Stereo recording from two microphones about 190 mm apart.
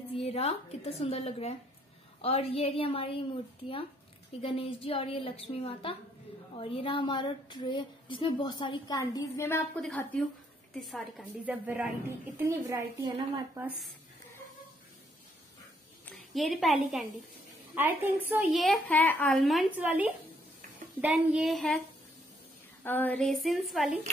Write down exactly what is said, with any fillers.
ये रहा, कितना सुंदर लग रहा है। और ये रही हमारी मूर्तियाँ, ये गणेश जी और ये लक्ष्मी माता। और ये रहा हमारा ट्रे जिसमें बहुत सारी कैंडीज है। मैं आपको दिखाती हूँ कितनी सारी कैंडीज है, वैरायटी, इतनी वैरायटी है ना हमारे पास। ये रही पहली कैंडी, आई थिंक सो ये है आलमंड्स वाली। देन ये है रेसिन्स वाली।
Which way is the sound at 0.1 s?
35° left (ahead or behind).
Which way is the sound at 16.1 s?
Centre (ahead or behind).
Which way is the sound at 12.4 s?
15° right (ahead or behind).